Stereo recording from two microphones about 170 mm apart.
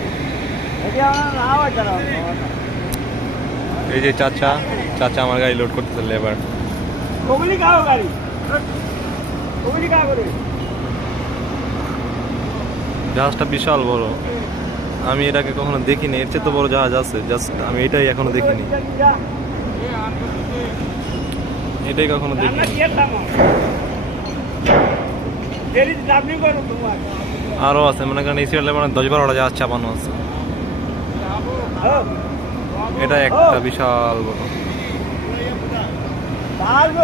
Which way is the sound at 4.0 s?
Centre (ahead or behind).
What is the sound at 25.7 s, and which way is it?
Speech, 55° right (ahead or behind).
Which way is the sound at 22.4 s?
55° right (ahead or behind).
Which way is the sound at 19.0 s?
50° right (ahead or behind).